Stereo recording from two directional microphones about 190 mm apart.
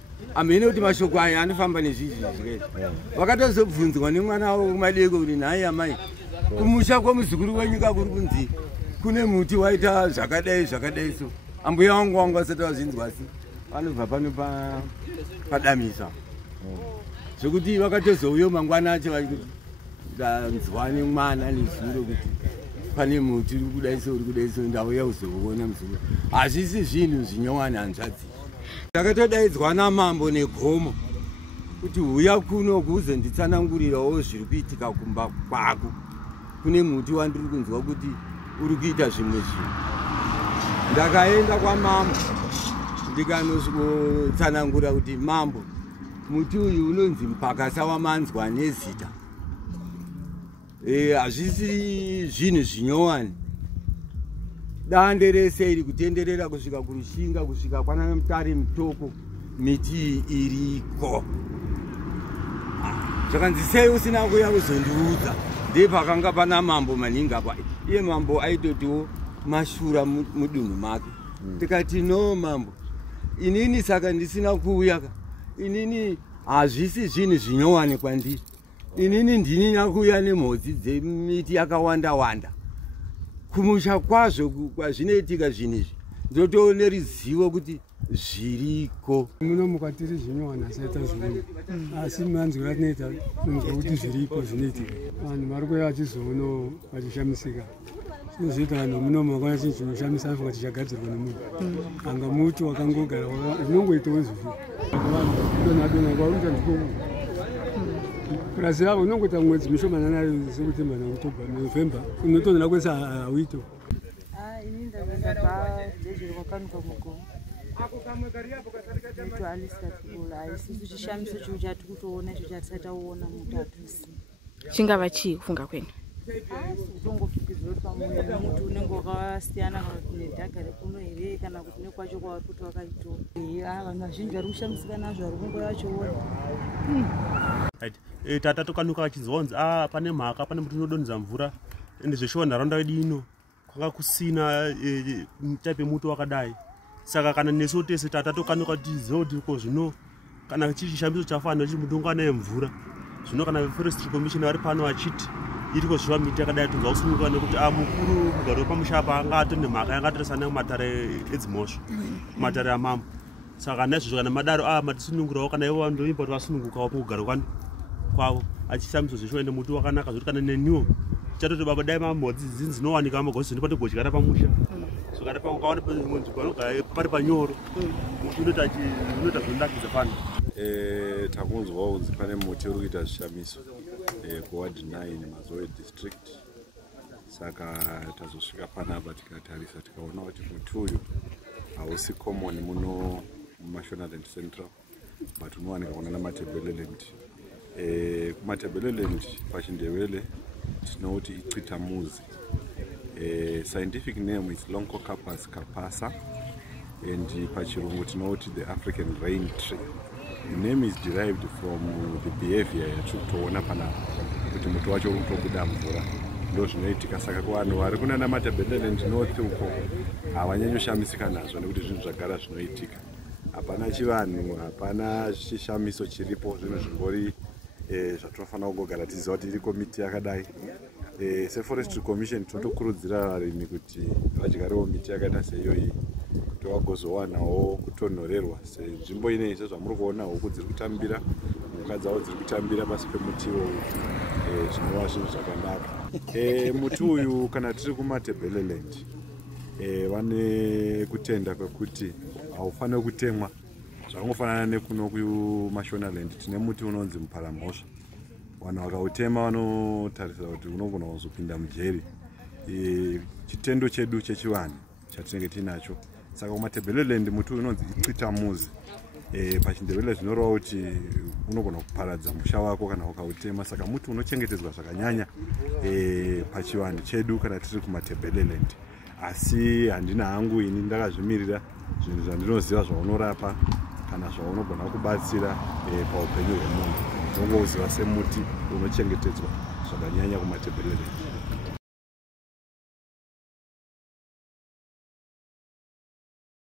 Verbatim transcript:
amene kuti mashoko aya anofamba nezvizvi zvikaita wakatozobvunzwa nemwana wako kumadeko kuti nhayi amai kumusha kwemuzukuru wenyika kuri kunzi kune muti waita zvakadai zvakadai so ambuya wangu wangu asati wazinzwa asi anobva pano padamisa zvekuti vakatozouyo mangwana acho vaikuti nzwani mwana nezuro kuti pane muti uri kudaiso uri kudaiso ndauya kuzoona muzukuru hazvisi zvinhu zvinyowani hanzvadzi takatodaidzwa namambo negomo kuti huya kuno kuzonditsanangurirawo zviri kuitika kumba kwako kune muti wandiri kunzwa kuti uri kuita zvimwe zvinhu ndakaenda kwamambo ndikanosvikotsanangura kuti mambo muti uyu unonzi mpakasa wamanzwa nezita hazvisi zvinhu zvinyowani dande rese iri kutenderera kusvika kurushinga kusvika kwana mutare mutoko miti iriko zvakanzi sei usina kuya kuzondiudza ndepakanga pana mambo maningi apa iye mambo aitotiwo mashura mudunhu make tikati no mambo inini saka ndisina kuuya inini hazvisi zvinhu zvinyowani kwandiri inini ndini nakuuya nemhodzi dzemiti yakawanda wanda kumusha kwazvo kwazvinoitika zvinhu izvi ndotoone ruzivo kuti zviriko munomuka tiri zvinyowani asaita zvinhu asi manzwi atinoita nonzwa kuti zviripo zvinoitika vanhu vari kuya vachizoono vachishamisika zvinozoita vanhu munomu vakona chinhu chinoshamisa afa chichagadzirwa nemunhu anga muti wakangogara zvinongoitawo zvivi vanhu donadona kwakuita ndikoo purasi yavo unongoita mwedzi mishomananayo sekuti mana oktoba novemba unotonera kwesa hawito ini ndakabva dezviri kwakanuka mugomo ito alisatibula isisu chishamiso chiu chati kutoona icho chatisataona mutatusi chingava chii kufunga kwenu utongofikidzwa kuti pamwe muti unenge wakasiyana kana kuti nedhaga rekuno here kana kuti nekwacho kwavari kuti wakaitoa vanhu vazhinji vari kushamisika nazvo vari kungo vachoona tata tokanuka vachizonzi a pane mhaka pane muti unodonhedza mvura ende zveshuwa nharaunda yedu ino kwanga kusina type muti wakadai saka kana nesu tese tata tokanuka tiziva kuti ko zvino kana chiri chishamiso chafanira chiri muti ungana yemvura zvino kana veforestry commission vari pano vachiti iriko zviva miti yakadai tonzwa kusununguka nekuti a mukuru mugaro wepamusha apa anga atone mhaka yanga atoresana kumatare edzimhosva kumatare amambo saka naizvozvo kana madaro a matisunungurawo kana ivo vandoimba kuti vasunungukawo pakugaro kwano kwavo achishamiso zveshuwa ende muti wakanaka zvoti kana neniwo chatoti baba dai mamhodzi dzini dzinowanika magosi ndipatogodyara pamusha so kana paukaona nzvimbo anogara pari panyoro muti unoita zvonakidza pano takunzwawo kunzi pane muti uri kuita zvishamiso kuward nine Mazoe district saka tazosvika panapa tikatarisa tikaona kuti muti uyu hausi common muno mumashonaland central but unowanika kuna namatebeleland kumatebeleland pachindevele tinoti ichitamuzi scientific name is Loncocarpus carpasa and pachirungu tinoti the African rain tree. The name is derived from the behavior yatinoona panapa kuti muti wacho uri kutobuda mvura ndo zvinoitika saka kuvanhu vari kunana matebeleland north uko havanyanyoshamisika nazvo nekuti zvinhu zvagara zvinoitika hapana chivanhu hapana chishamiso chiripo zvinhu zvingori zvatinofanira kungogara tiziva kuti iriko miti yakadai seforestry commission tinotokurudzira varimi kuti vadyarewo miti yakaita seiyoyi kuti vagozowanawo kutonhorerwa senzvimbo inei sezvamuri kuona huku dziri kutambira mhuka dzavo dziri kutambira pasi pemuti iwoyu zvinova zvinhu zvakanaka muti uyu kana tiri kumatebeleland vane kutenda kwekuti haufaniri kutemwa zvakangofanana nekuno kumashonaland tine muti unonzi muparamhosva vanhu vakautema vanotarisira kuti unogona kuzopinda mujeri chitendo chedu chechivanhu chatinenge tinacho saka kumatebeleland muti unonzi ichitamuzi pachindevele zvinoreva kuti unogona kuparadza musha wako kana ukautema saka muti unochengetedzwa zvakanyanya pachivanhu chedu kana tiri kumatebeleland asi handina hangu ini ndakazvimirira zvinhu zvandinoziva zvaunorapa kana zvaunogona kubatsira paupenyu hwemunhu unongouziva semuti unochengetedzwa zvakanyanya kumatebeleland.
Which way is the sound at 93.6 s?
15° right (ahead or behind).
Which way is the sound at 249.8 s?
Centre (ahead or behind).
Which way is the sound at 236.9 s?
10° left (ahead or behind).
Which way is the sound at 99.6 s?
15° left (ahead or behind).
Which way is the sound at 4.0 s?
5° left (ahead or behind).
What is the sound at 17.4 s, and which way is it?
A man's voice, 5° left (ahead or behind).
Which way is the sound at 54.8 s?
10° left (ahead or behind).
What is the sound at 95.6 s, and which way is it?
Speech, 5° left (ahead or behind).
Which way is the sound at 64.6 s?
60° left (ahead or behind).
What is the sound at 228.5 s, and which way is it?
Speech, centre (ahead or behind).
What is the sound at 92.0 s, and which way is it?
Speech, centre (ahead or behind).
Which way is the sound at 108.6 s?
5° left (ahead or behind).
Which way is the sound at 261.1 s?
10° left (ahead or behind).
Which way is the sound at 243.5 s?
45° left (ahead or behind).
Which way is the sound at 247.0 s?
Centre (ahead or behind).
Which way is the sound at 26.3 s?
Centre (ahead or behind).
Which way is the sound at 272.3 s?
10° left (ahead or behind).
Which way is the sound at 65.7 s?
15° left (ahead or behind).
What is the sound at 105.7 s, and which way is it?
Speech, 60° right (ahead or behind).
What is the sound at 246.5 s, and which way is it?
Speech, 40° left (ahead or behind).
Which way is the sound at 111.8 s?
Centre (ahead or behind).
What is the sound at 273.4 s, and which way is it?
Speech, 15° left (ahead or behind).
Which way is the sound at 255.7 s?
5° left (ahead or behind).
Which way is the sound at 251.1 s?
Centre (ahead or behind).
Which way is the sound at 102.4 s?
Centre (ahead or behind).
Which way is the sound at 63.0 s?
25° left (ahead or behind).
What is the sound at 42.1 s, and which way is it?
Vehicle, 45° left (ahead or behind).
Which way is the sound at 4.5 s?
15° left (ahead or behind).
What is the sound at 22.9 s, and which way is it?
Speech, 5° left (ahead or behind).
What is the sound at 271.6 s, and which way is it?
Speech, centre (ahead or behind).